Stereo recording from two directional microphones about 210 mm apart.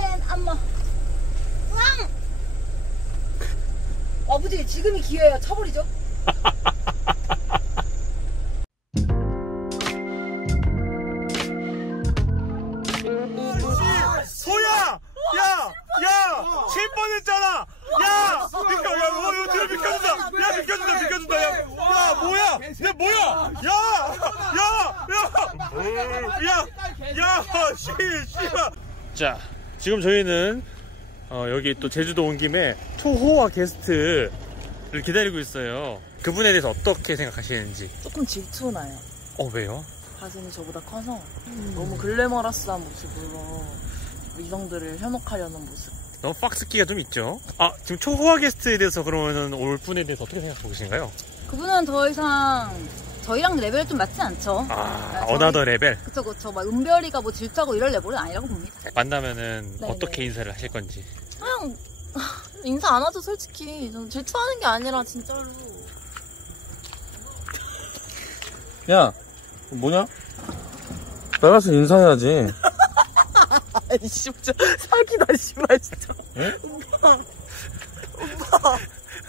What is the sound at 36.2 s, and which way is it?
Speech, 15° left (ahead or behind).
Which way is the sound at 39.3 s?
15° left (ahead or behind).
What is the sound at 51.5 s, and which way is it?
Speech, 5° left (ahead or behind).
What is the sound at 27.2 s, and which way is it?
Vehicle, 10° left (ahead or behind).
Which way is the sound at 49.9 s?
25° left (ahead or behind).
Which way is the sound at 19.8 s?
10° left (ahead or behind).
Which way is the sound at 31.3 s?
10° left (ahead or behind).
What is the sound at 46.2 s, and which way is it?
Speech, 20° left (ahead or behind).